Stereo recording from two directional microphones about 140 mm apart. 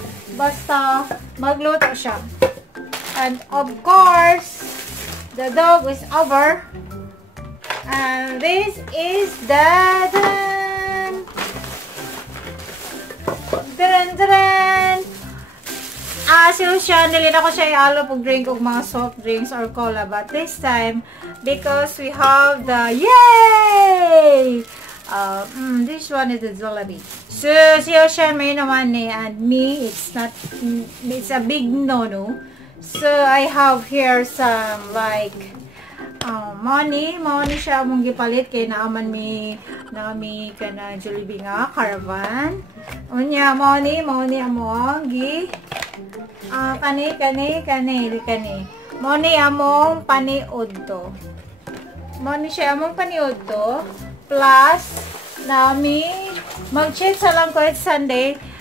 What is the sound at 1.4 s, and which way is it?
Speech, 5° left (ahead or behind).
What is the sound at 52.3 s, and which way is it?
A woman's voice, centre (ahead or behind).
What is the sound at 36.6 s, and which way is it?
A woman's voice, 20° right (ahead or behind).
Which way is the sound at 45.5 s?
Centre (ahead or behind).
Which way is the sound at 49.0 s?
15° right (ahead or behind).